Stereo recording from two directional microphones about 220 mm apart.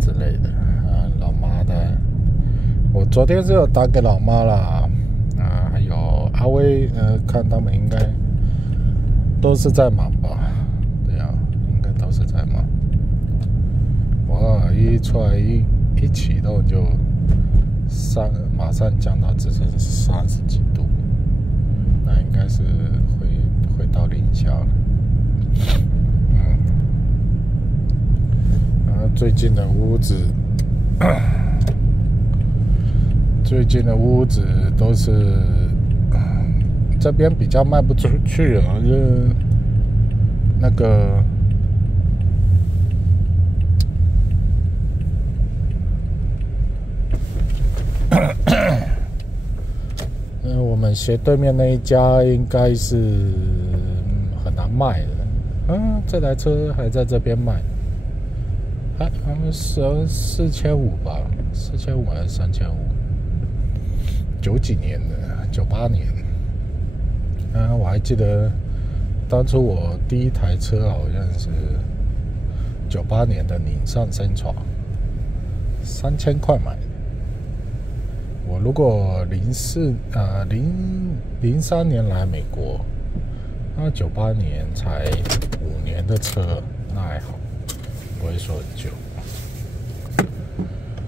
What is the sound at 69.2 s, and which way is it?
Speech, 5° left (ahead or behind).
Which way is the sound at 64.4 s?
Centre (ahead or behind).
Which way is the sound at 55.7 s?
10° left (ahead or behind).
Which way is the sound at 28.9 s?
10° left (ahead or behind).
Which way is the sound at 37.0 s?
Centre (ahead or behind).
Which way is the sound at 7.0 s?
15° right (ahead or behind).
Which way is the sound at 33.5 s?
Centre (ahead or behind).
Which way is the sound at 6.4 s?
5° right (ahead or behind).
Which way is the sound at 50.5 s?
20° left (ahead or behind).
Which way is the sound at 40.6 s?
Centre (ahead or behind).